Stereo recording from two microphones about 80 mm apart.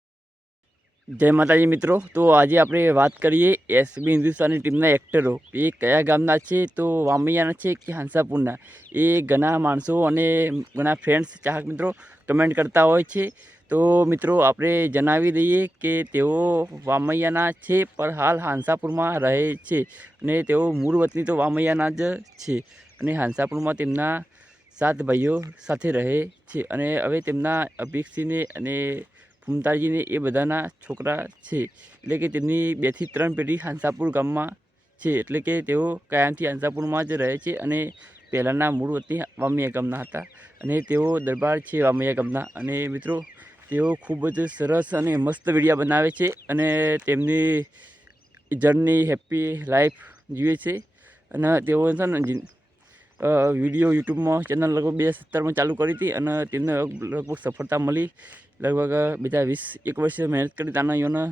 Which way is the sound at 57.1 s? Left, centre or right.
Right.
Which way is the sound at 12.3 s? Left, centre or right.
Right.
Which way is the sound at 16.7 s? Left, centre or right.
Right.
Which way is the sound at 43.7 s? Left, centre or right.
Centre.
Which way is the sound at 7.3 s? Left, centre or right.
Right.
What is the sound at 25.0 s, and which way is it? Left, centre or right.
Speech, right.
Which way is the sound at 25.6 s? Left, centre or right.
Centre.